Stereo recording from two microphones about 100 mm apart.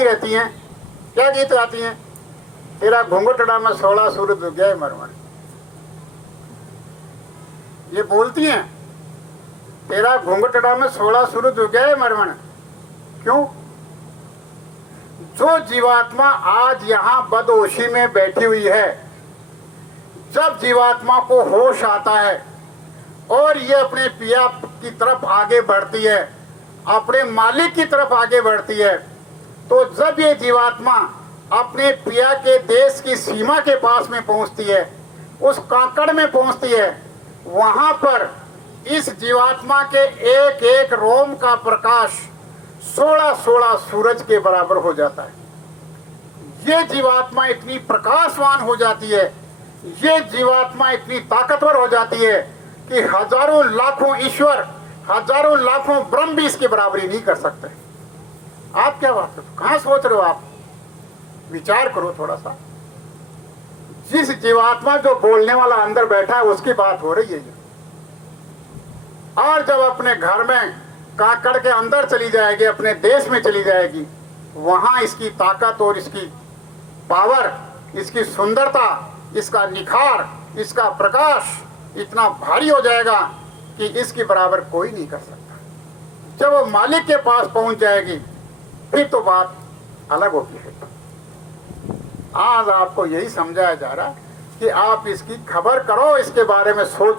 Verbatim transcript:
रहती हैं, क्या गीत गाती हैं? तेरा घूंघटड़ा में सोलह सूरज उग गया मरमर, ये बोलती हैं तेरा घूंघटड़ा में सोलह सूरज उग गया मरमर। क्यों? जो जीवात्मा आज यहाँ बदहोशी में बैठी हुई है, जब जीवात्मा को होश आता है और ये अपने पिया की तरफ आगे बढ़ती है, अपने मालिक की तरफ आगे बढ़ती है, तो जब ये जीवात्मा अपने पिया के देश की सीमा के पास में पहुंचती है, उस कांकड़ में पहुंचती है, वहां पर इस जीवात्मा के एक एक रोम का प्रकाश सोलह सोलह सूरज के बराबर हो जाता है। ये जीवात्मा इतनी प्रकाशवान हो जाती है, ये जीवात्मा इतनी ताकतवर हो जाती है कि हजारों लाखों ईश्वर, हजारों लाखों ब्रह्म भी इसकी बराबरी नहीं कर सकते। आप क्या बात करते, कहाँ सोच रहे हो आप? विचार करो थोड़ा सा। जिस जीवात्मा जो बोलने वाला अंदर बैठा है उसकी बात हो रही है। और जब अपने घर में काकड़ के अंदर चली जाएगी, अपने देश में चली जाएगी, वहां इसकी ताकत और इसकी पावर, इसकी सुंदरता, इसका निखार, इसका प्रकाश इतना भारी हो जाएगा कि इसकी बराबर कोई नहीं कर सकता। जब वो मालिक के पास पहुंच जाएगी फिर तो बात अलग होती है। आज आपको यही समझाया जा रहा है कि आप इसकी खबर करो, इसके बारे में सोचो।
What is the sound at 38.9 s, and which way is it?
Speech, 30° left (ahead or behind).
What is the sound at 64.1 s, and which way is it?
A man's voice, 30° left (ahead or behind).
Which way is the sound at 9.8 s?
30° left (ahead or behind).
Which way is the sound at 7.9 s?
30° left (ahead or behind).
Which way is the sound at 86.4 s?
30° left (ahead or behind).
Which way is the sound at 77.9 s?
30° left (ahead or behind).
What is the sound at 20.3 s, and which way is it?
A man's voice, 35° left (ahead or behind).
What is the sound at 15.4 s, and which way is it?
A man's voice, 30° left (ahead or behind).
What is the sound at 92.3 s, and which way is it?
A man's voice, 30° left (ahead or behind).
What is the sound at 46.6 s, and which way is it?
Speech, 30° left (ahead or behind).